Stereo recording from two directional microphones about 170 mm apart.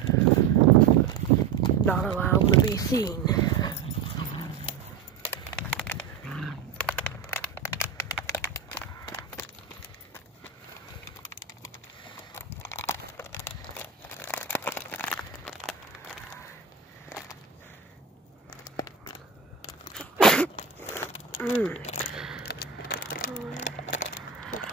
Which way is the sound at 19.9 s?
5° left (ahead or behind).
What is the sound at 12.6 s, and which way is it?
Crumpling, 15° left (ahead or behind).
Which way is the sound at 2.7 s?
20° left (ahead or behind).